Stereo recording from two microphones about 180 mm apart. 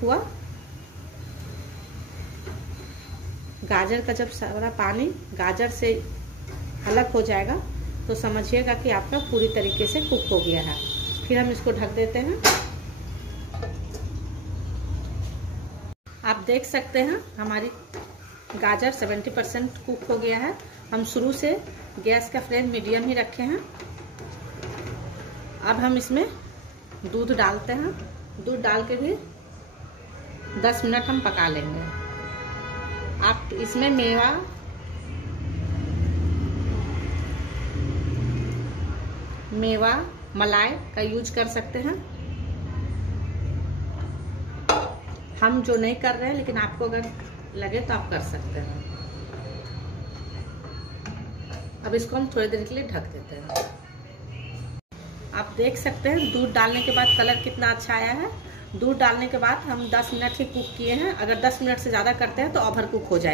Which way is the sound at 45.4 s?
60° right (ahead or behind).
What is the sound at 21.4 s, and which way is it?
A woman's voice, 75° right (ahead or behind).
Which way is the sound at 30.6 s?
55° right (ahead or behind).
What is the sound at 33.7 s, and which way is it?
A woman's voice, 50° right (ahead or behind).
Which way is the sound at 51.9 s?
75° right (ahead or behind).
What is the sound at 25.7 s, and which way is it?
A woman's voice, 70° right (ahead or behind).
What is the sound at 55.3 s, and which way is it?
A woman's voice, 70° right (ahead or behind).